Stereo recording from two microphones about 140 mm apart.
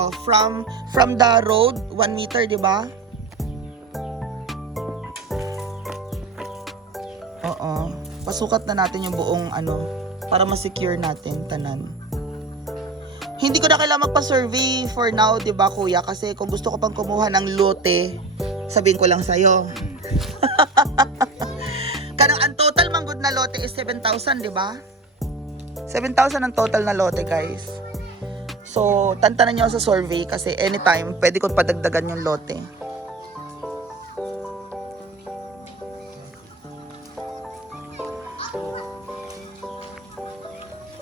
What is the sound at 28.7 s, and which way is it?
Speech, 60° right (ahead or behind).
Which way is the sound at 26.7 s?
20° right (ahead or behind).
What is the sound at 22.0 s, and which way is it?
Music, 45° right (ahead or behind).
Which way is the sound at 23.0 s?
25° right (ahead or behind).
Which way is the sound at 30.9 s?
20° right (ahead or behind).